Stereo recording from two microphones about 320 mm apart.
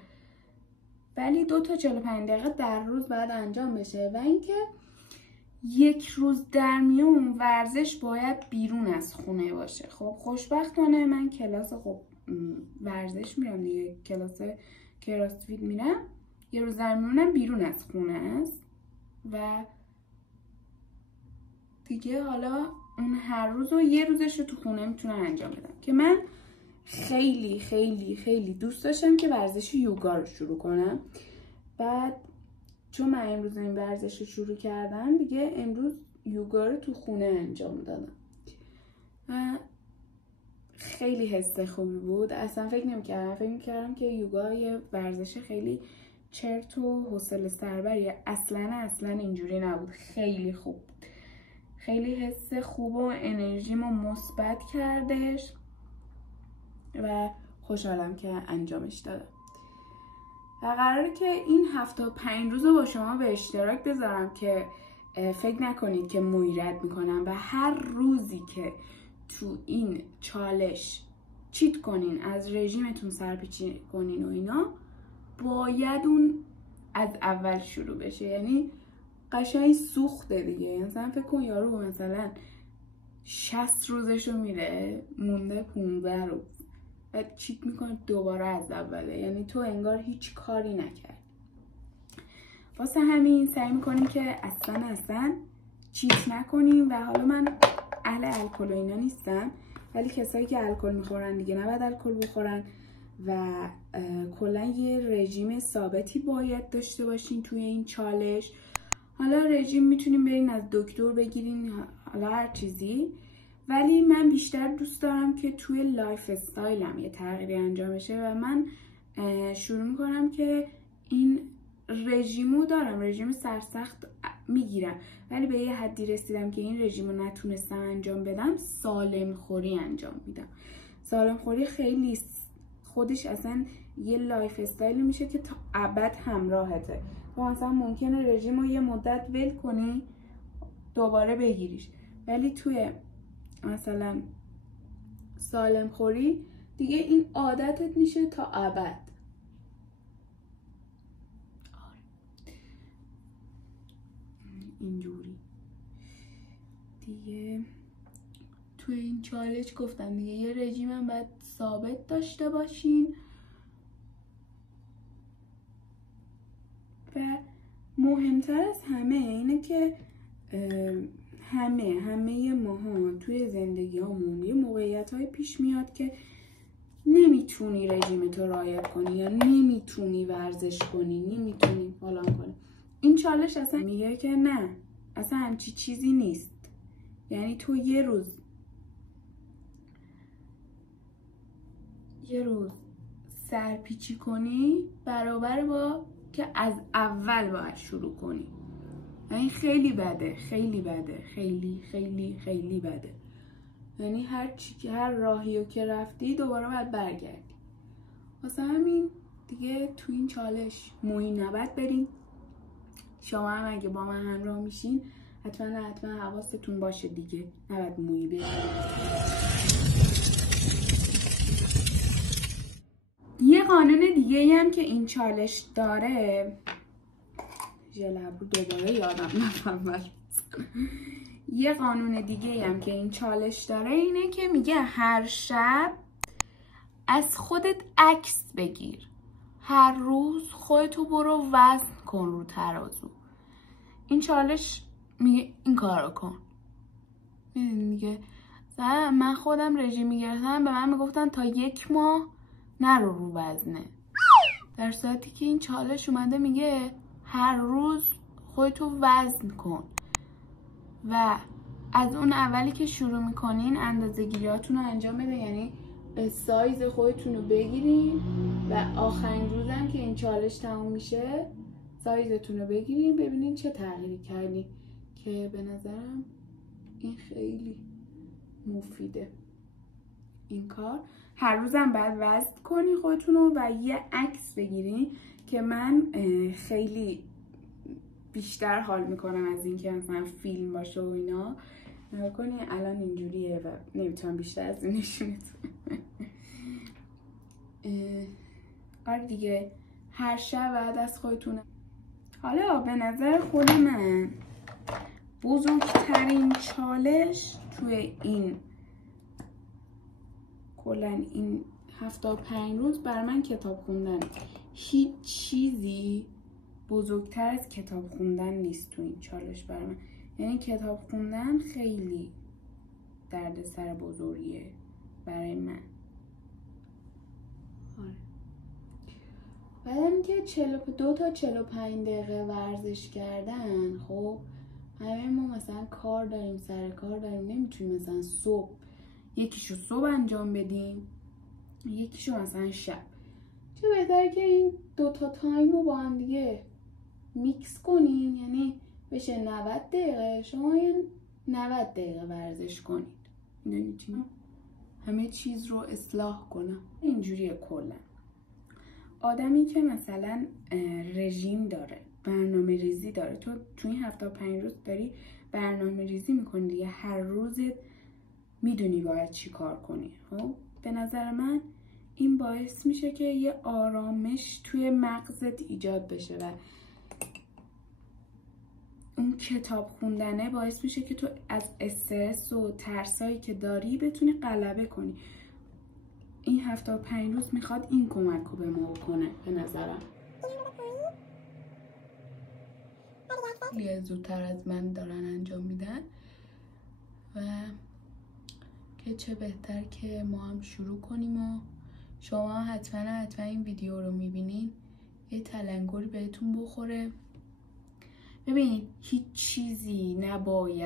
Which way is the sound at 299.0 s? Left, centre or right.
Centre.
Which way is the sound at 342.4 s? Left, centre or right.
Centre.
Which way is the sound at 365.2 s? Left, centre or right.
Centre.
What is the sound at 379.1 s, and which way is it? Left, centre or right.
A woman's voice, centre.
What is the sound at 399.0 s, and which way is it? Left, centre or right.
Speech, centre.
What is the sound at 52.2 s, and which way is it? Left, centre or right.
Speech, centre.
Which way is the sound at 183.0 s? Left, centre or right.
Centre.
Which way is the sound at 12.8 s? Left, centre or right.
Centre.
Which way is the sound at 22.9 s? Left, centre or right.
Centre.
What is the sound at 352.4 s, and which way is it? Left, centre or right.
A woman's voice, centre.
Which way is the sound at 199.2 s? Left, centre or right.
Centre.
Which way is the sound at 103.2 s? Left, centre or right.
Centre.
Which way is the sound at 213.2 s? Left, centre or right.
Centre.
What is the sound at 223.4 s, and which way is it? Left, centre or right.
A woman's voice, centre.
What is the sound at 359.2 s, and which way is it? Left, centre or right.
A woman's voice, centre.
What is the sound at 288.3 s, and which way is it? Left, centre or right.
A woman's voice, centre.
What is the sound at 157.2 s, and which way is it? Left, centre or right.
A woman's voice, centre.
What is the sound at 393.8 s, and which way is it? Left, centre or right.
Speech, centre.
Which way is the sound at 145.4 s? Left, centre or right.
Centre.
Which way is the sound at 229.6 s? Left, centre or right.
Centre.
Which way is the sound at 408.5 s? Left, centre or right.
Centre.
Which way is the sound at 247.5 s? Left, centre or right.
Centre.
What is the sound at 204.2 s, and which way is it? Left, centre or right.
A woman's voice, centre.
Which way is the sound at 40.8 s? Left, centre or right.
Centre.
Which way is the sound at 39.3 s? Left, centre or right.
Centre.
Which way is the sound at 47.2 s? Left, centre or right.
Centre.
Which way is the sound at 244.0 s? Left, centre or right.
Centre.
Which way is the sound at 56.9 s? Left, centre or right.
Centre.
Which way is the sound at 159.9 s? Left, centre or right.
Centre.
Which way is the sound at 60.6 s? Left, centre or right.
Centre.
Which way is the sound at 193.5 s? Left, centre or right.
Centre.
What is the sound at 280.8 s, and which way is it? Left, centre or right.
A woman's voice, centre.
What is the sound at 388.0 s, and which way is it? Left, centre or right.
Speech, centre.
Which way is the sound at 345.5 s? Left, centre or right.
Centre.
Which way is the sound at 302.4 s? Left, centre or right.
Centre.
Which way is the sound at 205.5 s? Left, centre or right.
Centre.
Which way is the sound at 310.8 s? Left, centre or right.
Centre.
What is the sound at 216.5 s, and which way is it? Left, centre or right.
A woman's voice, centre.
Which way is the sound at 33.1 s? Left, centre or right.
Centre.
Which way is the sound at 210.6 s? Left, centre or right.
Centre.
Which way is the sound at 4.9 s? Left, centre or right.
Centre.